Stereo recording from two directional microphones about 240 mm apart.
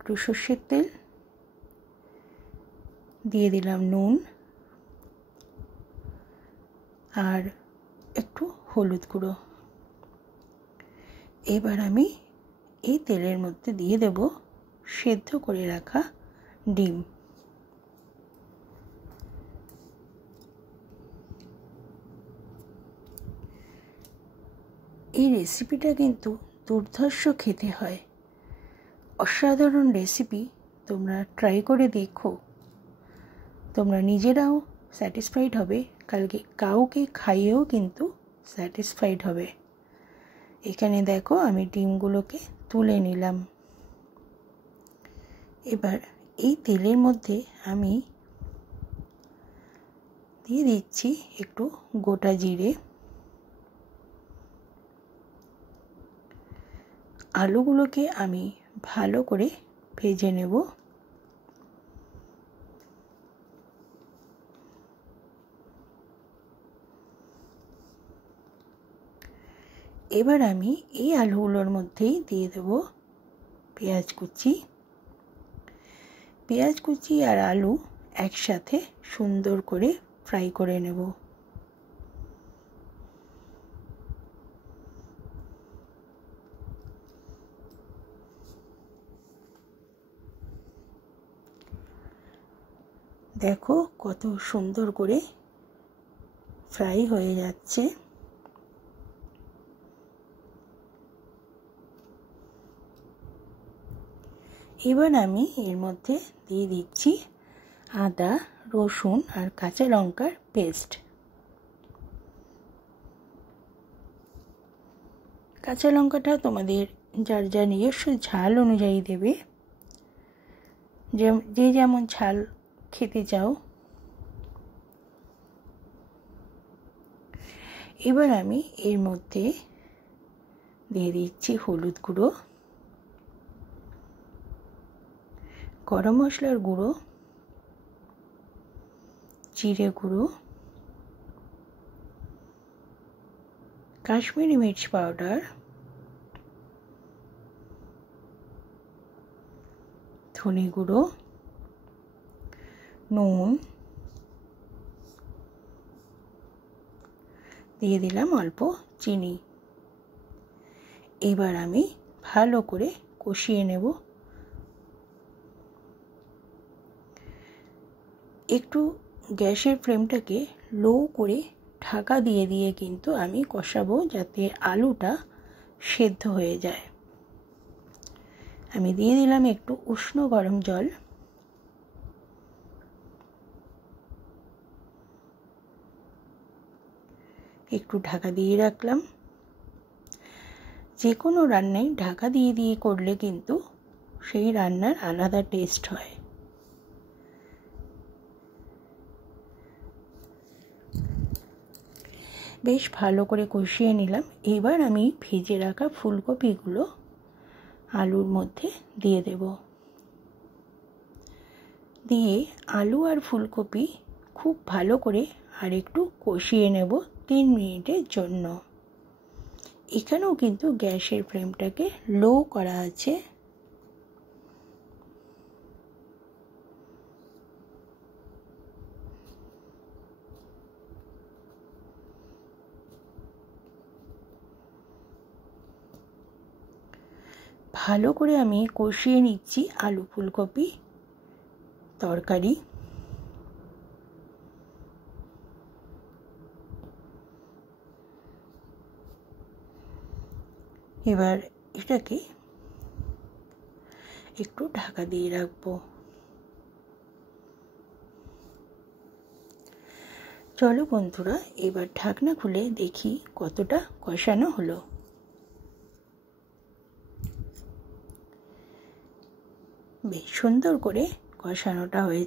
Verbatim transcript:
একটু সর্ষের তেল, দিয়ে দিলাম নুন আর একটু হলুদ গুঁড়ো। এবার আমি এই তেলের মধ্যে দিয়ে দেব সেদ্ধ করে রাখা ডিম। এই রেসিপিটা কিন্তু দুর্ধর্ষ খেতে হয়, অসাধারণ রেসিপি। তোমরা ট্রাই করে দেখো, তোমরা নিজেরাও স্যাটিসফাইড হবে, কালকে কাউকে খাইয়েও কিন্তু স্যাটিসফাইড হবে। এখানে দেখো আমি ডিমগুলোকে তুলে নিলাম। এবার এই তেলের মধ্যে আমি দিয়ে দিচ্ছি একটু গোটা জিরে, আলুগুলোকে আমি ভালো করে ভেজে নেব। এবার আমি এই আলুগুলোর মধ্যেই দিয়ে দেব পেঁয়াজ কুচি। পেঁয়াজ কুচি আর আলু একসাথে সুন্দর করে ফ্রাই করে নেব। দেখো কত সুন্দর করে ফ্রাই হয়ে যাচ্ছে। এবার আমি এর মধ্যে দিয়ে দিচ্ছি আদা, রসুন আর কাঁচা লঙ্কার পেস্ট। কাঁচা লঙ্কাটা তোমাদের যার যার নিজস্ব ঝাল অনুযায়ী দেবে, যে যেমন ঝাল খেতে চাও। এবার আমি এর মধ্যে দিয়ে দিচ্ছি হলুদ গুঁড়ো, গরম মশলার গুঁড়ো, জিরে গুঁড়ো, কাশ্মীরি মির্চ পাউডার, ধনে গুঁড়ো, নুন, দিয়ে দিলাম অল্প চিনি। এবার আমি ভালো করে কষিয়ে নেব। একটু গ্যাসের ফ্লেমটাকে লো করে ঢাকা দিয়ে দিয়ে কিন্তু আমি কষাবো, যাতে আলুটা সেদ্ধ হয়ে যায়। আমি দিয়ে দিলাম একটু উষ্ণ গরম জল। একটু ঢাকা দিয়ে রাখলাম। যে কোনো রান্নায় ঢাকা দিয়ে দিয়ে করলে কিন্তু সেই রান্নার আলাদা টেস্ট হয়। বেশ ভালো করে কষিয়ে নিলাম। এবার আমি ভেজে রাখা ফুলকপিগুলো আলুর মধ্যে দিয়ে দেব। দিয়ে আলু আর ফুলকপি খুব ভালো করে আর একটু কষিয়ে নেব তিন মিনিটের জন্য। এখানেও কিন্তু গ্যাসের ফ্লেমটাকে লো করা আছে। ভালো করে আমি কষিয়ে নিচ্ছি আলু ফুলকপি তরকারি। এবার এটাকে একটু ঢাকা দিয়ে রাখবো। চলো বন্ধুরা, এবার ঢাকনা খুলে দেখি কতটা কষানো হলো। বেশ সুন্দর করে কষানোটা হয়ে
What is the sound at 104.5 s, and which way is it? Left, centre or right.
Speech, centre.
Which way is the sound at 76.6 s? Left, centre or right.
Centre.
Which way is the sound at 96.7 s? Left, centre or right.
Centre.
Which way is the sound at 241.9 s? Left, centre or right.
Centre.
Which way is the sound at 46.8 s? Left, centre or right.
Centre.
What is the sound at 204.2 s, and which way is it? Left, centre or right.
Speech, centre.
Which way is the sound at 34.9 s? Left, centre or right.
Centre.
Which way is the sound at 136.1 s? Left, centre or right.
Centre.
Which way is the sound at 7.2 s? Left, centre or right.
Centre.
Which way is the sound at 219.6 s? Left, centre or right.
Centre.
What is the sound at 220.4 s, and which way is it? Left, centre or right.
Speech, centre.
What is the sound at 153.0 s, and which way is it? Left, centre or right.
Speech, centre.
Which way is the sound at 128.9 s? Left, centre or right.
Centre.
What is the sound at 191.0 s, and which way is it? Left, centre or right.
A woman's voice, centre.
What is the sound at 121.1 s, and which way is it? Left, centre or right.
A woman's voice, centre.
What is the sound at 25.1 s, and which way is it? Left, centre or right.
A woman's voice, centre.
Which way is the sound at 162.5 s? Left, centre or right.
Centre.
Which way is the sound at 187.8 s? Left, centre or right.
Centre.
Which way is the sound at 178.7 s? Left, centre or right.
Centre.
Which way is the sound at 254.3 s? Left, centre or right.
Centre.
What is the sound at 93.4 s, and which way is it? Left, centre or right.
Speech, centre.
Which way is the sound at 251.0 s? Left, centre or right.
Centre.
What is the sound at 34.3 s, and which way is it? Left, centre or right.
Speech, centre.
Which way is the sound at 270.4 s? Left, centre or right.
Centre.